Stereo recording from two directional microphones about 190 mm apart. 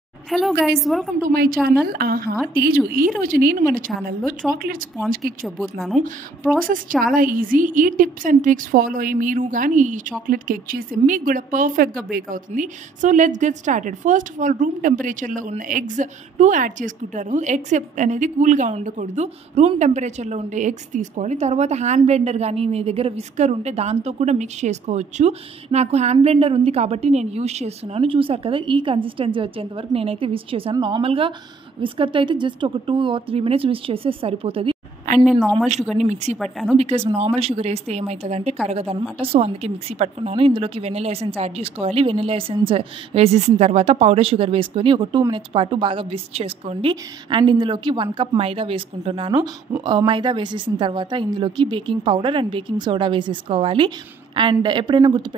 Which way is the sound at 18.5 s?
40° right (ahead or behind).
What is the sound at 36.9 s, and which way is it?
A woman's voice, 30° right (ahead or behind).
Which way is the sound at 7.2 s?
45° right (ahead or behind).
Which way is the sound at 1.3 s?
50° right (ahead or behind).